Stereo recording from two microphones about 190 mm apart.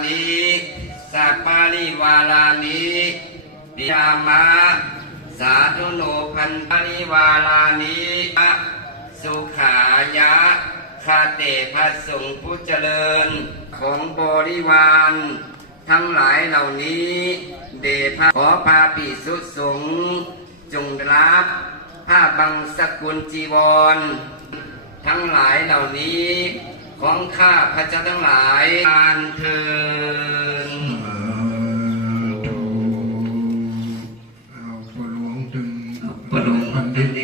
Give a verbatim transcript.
นิสัพพะริวารานิปิยามะสาธุโนพันธริวารานิสุขายะคาเตพระสงฆ์ผู้เจริญของบริวารทั้งหลายเหล่านี้เดชขอพาภิกษุสงฆ์จงรับผ้าบังสกุลจีวรทั้งหลายเหล่านี้ของข้าพระเจ้าทั้งหลายทานเถิดเอาพระหลวงถึงพระหลวงพันธุ์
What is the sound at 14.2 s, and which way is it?
Mantra, 60° left (ahead or behind).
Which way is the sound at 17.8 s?
65° left (ahead or behind).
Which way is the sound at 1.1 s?
45° left (ahead or behind).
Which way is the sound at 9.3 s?
40° left (ahead or behind).